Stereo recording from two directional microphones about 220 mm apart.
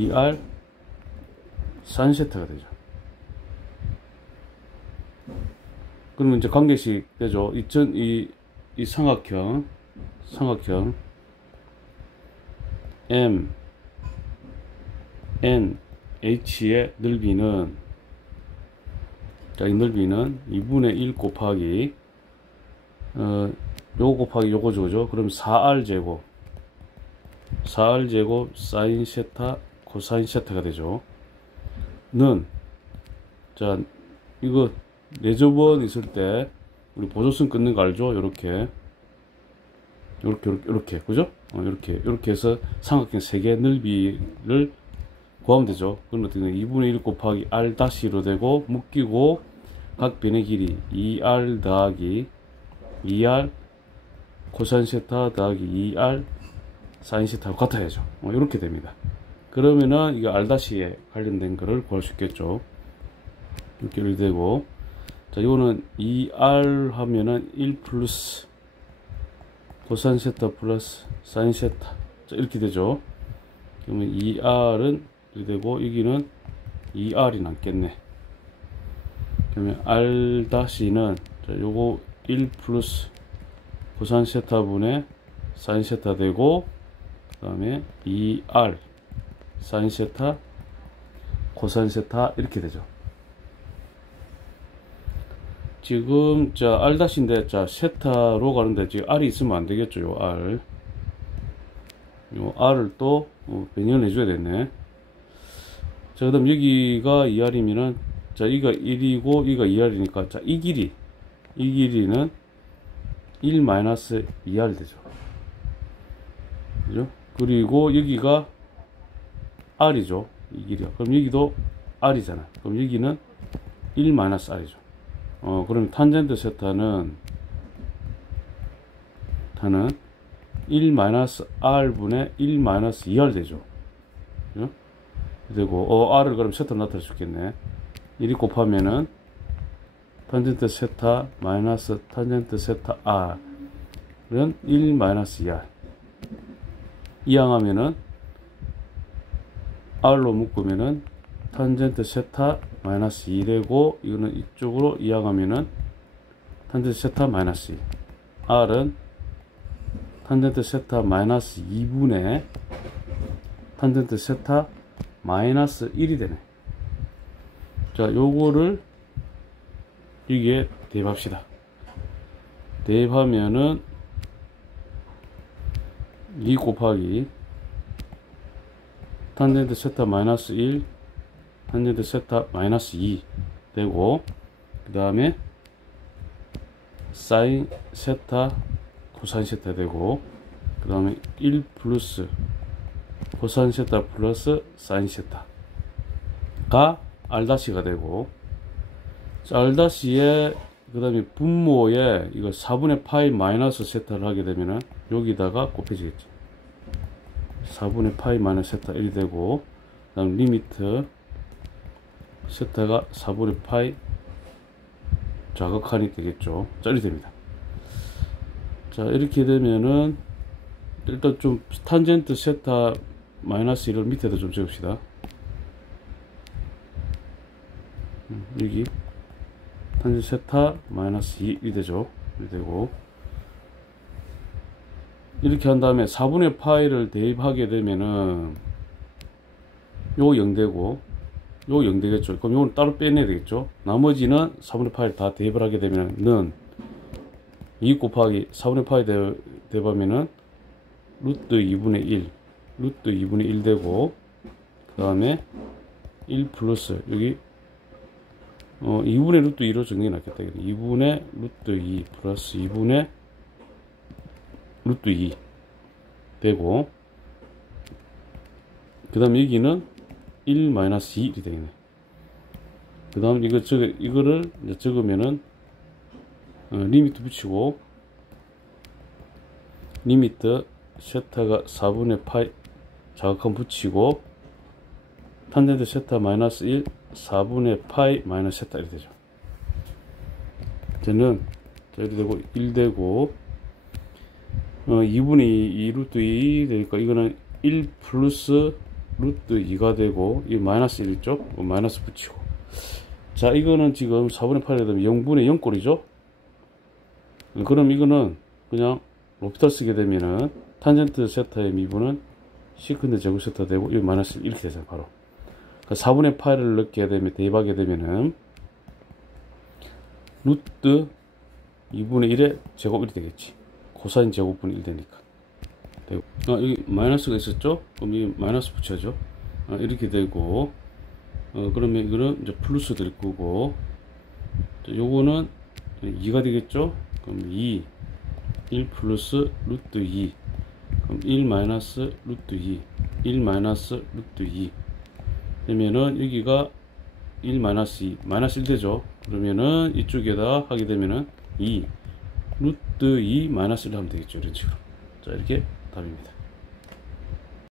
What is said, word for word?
이알 산세트가 되죠. 그러면 이제 관계식 되죠. 이천, 이, 이 삼각형, 삼각형, M, N, H의 넓이는, 자, 이 넓이는 이분의 일 곱하기, 어, 요거 곱하기 요거죠, 그죠? 그럼 사 알 제곱, 사 알 제곱 사인 세타, 코사인 세타가 되죠. 는, 자, 이거, 내접원 있을 때, 우리 보조선 끊는 거 알죠? 요렇게. 요렇게, 요렇게, 요렇게. 그죠? 어, 요렇게, 요렇게 해서 삼각형 세 개의 넓이를 구하면 되죠. 그럼 어떻게 되냐? 이분의 일 곱하기 R 다시로 되고, 묶이고, 각 변의 길이 이 알 더하기 이 알 코사인 세타 더하기 이 알 사인 세타하고 같아야죠. 어, 요렇게 됩니다. 그러면은, 이거 R 다시에 관련된 거를 구할 수 있겠죠. 이렇게 이렇게 되고, 자, 이거는 이 알 하면은 일 플러스 코사인 세타 플러스 사인 세타. 자, 이렇게 되죠. 그러면 이 알은 이렇게 되고, 여기는 이 알이 남겠네. 그러면 R 다시는, 자, 요거 일 플러스 코사인 세타 분의 사인 세타 되고, 그 다음에 이 알 사인 세타 코사인 세타 이렇게 되죠. 지금, 자, R 다시인데, 자, 세타로 가는데, 지금 R이 있으면 안 되겠죠, 요 R. 요 R을 또, 어, 변형해줘야 되네. 자, 그 다음 여기가 이 알이면은, 자, 이가 일이고, 이가 이 알이니까, 자, 이 길이, 이 길이는 일 마이너스 이 알 되죠. 그죠? 그리고 여기가 R이죠. 이 길이가. 그럼 여기도 R이잖아. 그럼 여기는 일 마이너스 R이죠. 어, 그럼 탄젠트 세타는, 타는 일 마이너스 R분의 일 마이너스 이 알 되죠. 그죠? 되고, 어, R을 그럼 세타로 나타낼 수 있겠네. 일 곱하면은, 탄젠트 세타 마이너스 탄젠트 세타 R은 일 마이너스 이 알. 이항하면은, R로 묶으면은, 탄젠트 세타 마이너스 이 되고, 이거는 이쪽으로 이항하면은 탄젠트 세타 마이너스 이. R은 탄젠트 세타 마이너스 이분의 탄젠트 세타 마이너스 일이 되네. 자, 요거를 여기에 대입합시다. 대입하면은 이 곱하기 탄젠트 세타 마이너스 일 탄젠트 세타 마이너스 이 되고, 그 다음에 사인 세타 코사인 세타 되고, 그 다음에 일 플러스 코사인 세타 플러스 사인 세타가 R'가 되고, R'에 그 다음에 분모에 이거 사분의 파이 마이너스 세타를 하게 되면은 여기다가 곱해지겠죠. 사분의 파이 마이너스 세타 일이 되고, 그 다음 리미트 세타가 사분의 파이 좌극한이 되겠죠. 자, 이렇게 됩니다. 자, 이렇게 되면은 일단 좀 탄젠트 세타 마이너스 일을 밑에다 좀 적읍시다. 여기 탄젠트 세타 마이너스 이 되죠. 이 되고, 이렇게 한 다음에 사분의 파이를 대입하게 되면은 요 영 되고 요 영 되겠죠. 그럼 요건 따로 빼내야 되겠죠. 나머지는 사분의 파이를 다 대입을 하게 되면은 이 곱하기 사분의 파이 대입하면은 루트 이분의 일, 루트 이분의 일 되고, 그 다음에 일 플러스 여기 어 이분의 루트 이로 정리해 놨겠다. 이분의 루트 이 플러스 이분의 루트 이 되고, 그 다음 여기는 일 마이너스 이이 되겠네. 그 다음 이거 적 이거를 이제 적으면은 어, 리미트 붙이고, 리미트 세타가 사분의 파이 자극한 붙이고, 탄젠트 세타 마이너스 일 사분의 파이 마이너스 세타 이렇게 되죠. 저는 이렇게 되고 일 되고, 어, 이분의 이 루트 이 되니까 이거는 일 플러스 루트 이가 되고, 이 마이너스 일 있죠? 마이너스 붙이고. 자, 이거는 지금 사분의 팔이 되면 영분의 영꼴이죠? 그럼 이거는 그냥 로피탈 쓰게 되면은 탄젠트 세타의 미분은 시컨드 제곱 세타 되고, 여기 마이너스 이렇게 되잖아요, 바로. 그러니까 사분의 파이를 넣게 되면, 대입하게 되면은 루트 이분의 일의 제곱 일이 되겠지. 코사인 제곱분의 일 되니까. 되고. 아, 여기 마이너스가 있었죠? 그럼 이 마이너스 붙여야죠. 아, 이렇게 되고, 어, 그러면 이거는 이제 플러스 될 거고, 요거는 이가 되겠죠? 그럼 이, 일 플러스 루트 이, 그럼 일 마이너스 루트 이, 일 마이너스 루트 이 되면은 여기가 일 마이너스 이, 마이너스 일 되죠? 그러면은 이쪽에다 하게 되면은 이, 루트 이 마이너스 일 하면 되겠죠? 이런 식으로. 자, 이렇게 답입니다.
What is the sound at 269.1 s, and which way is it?
Speech, 25° left (ahead or behind).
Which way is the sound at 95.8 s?
25° left (ahead or behind).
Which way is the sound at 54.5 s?
20° left (ahead or behind).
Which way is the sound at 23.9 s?
20° left (ahead or behind).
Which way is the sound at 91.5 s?
15° left (ahead or behind).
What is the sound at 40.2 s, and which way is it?
Speech, 25° left (ahead or behind).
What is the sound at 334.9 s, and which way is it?
Speech, 25° left (ahead or behind).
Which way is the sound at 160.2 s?
20° left (ahead or behind).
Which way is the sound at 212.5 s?
25° left (ahead or behind).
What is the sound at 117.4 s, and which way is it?
Speech, 20° left (ahead or behind).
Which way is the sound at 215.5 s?
25° left (ahead or behind).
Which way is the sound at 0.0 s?
20° left (ahead or behind).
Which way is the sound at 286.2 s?
25° left (ahead or behind).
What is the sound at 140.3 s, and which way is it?
Speech, 20° left (ahead or behind).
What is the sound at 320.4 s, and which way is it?
Speech, 25° left (ahead or behind).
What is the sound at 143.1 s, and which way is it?
Speech, 20° left (ahead or behind).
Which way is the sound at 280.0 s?
25° left (ahead or behind).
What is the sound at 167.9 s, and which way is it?
Speech, 20° left (ahead or behind).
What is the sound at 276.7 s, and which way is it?
Speech, 30° left (ahead or behind).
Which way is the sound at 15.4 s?
25° left (ahead or behind).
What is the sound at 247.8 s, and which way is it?
Speech, 25° left (ahead or behind).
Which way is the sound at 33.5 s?
25° left (ahead or behind).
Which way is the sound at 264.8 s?
25° left (ahead or behind).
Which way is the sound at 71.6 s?
25° left (ahead or behind).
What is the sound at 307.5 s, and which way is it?
Speech, 25° left (ahead or behind).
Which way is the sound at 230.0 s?
20° left (ahead or behind).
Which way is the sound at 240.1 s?
20° left (ahead or behind).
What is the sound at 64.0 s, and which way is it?
Speech, 25° left (ahead or behind).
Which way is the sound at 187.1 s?
25° left (ahead or behind).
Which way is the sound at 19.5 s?
25° left (ahead or behind).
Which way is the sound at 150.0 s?
20° left (ahead or behind).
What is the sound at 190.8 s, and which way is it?
Speech, 20° left (ahead or behind).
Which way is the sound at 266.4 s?
25° left (ahead or behind).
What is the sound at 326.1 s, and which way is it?
Speech, 25° left (ahead or behind).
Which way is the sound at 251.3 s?
25° left (ahead or behind).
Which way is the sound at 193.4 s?
20° left (ahead or behind).